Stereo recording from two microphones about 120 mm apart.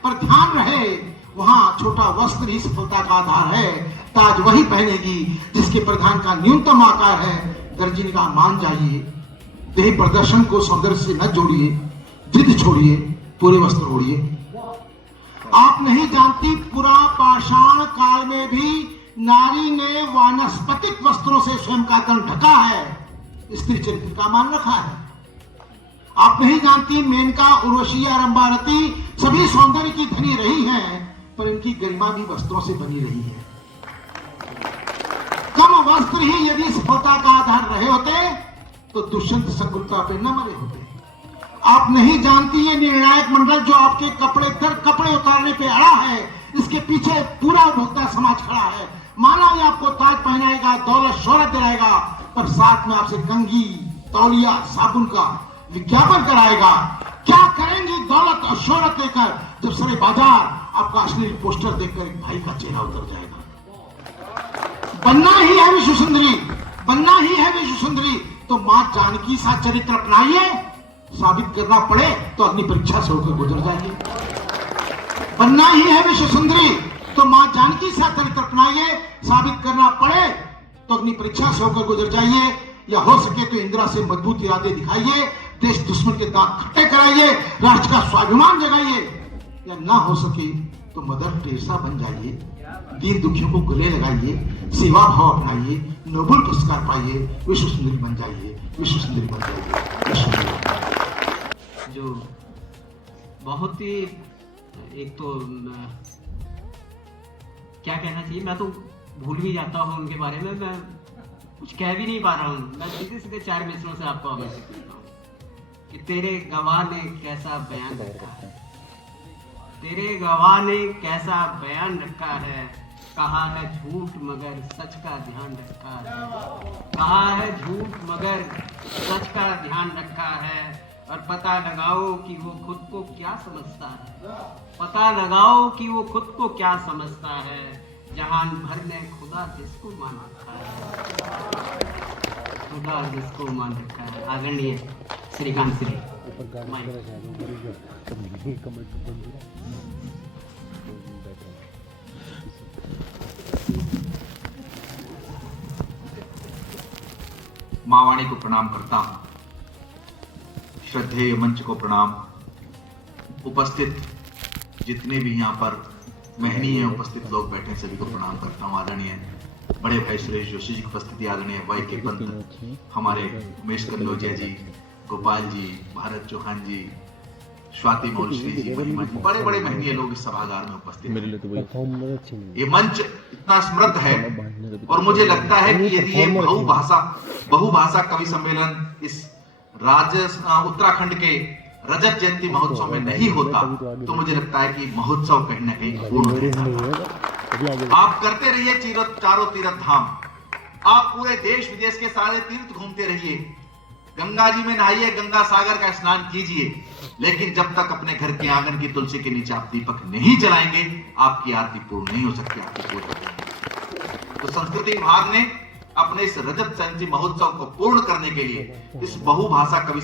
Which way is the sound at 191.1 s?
55° left (ahead or behind).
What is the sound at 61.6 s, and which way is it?
Speech, 55° right (ahead or behind).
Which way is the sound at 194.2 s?
45° right (ahead or behind).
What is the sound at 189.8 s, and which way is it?
A man's voice, 55° left (ahead or behind).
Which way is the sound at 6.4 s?
55° right (ahead or behind).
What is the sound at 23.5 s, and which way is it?
A man's voice, 45° left (ahead or behind).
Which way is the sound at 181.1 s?
15° right (ahead or behind).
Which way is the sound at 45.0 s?
55° right (ahead or behind).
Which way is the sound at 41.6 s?
55° right (ahead or behind).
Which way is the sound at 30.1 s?
55° right (ahead or behind).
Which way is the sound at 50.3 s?
55° right (ahead or behind).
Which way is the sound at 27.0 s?
55° right (ahead or behind).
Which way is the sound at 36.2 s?
55° right (ahead or behind).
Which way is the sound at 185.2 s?
45° right (ahead or behind).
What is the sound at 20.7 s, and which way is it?
Music, 55° right (ahead or behind).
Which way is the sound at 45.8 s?
45° left (ahead or behind).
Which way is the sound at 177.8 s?
50° right (ahead or behind).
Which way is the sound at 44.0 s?
55° right (ahead or behind).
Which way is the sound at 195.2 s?
55° left (ahead or behind).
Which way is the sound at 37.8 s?
55° right (ahead or behind).